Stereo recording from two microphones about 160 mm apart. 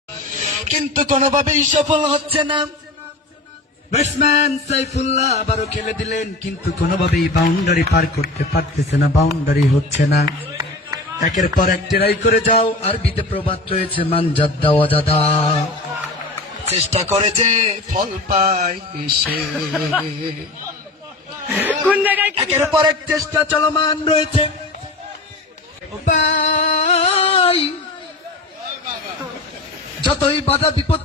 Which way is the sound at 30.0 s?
40° left (ahead or behind).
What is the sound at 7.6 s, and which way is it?
A man's voice, 90° left.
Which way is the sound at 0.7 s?
55° right (ahead or behind).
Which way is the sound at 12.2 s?
40° left (ahead or behind).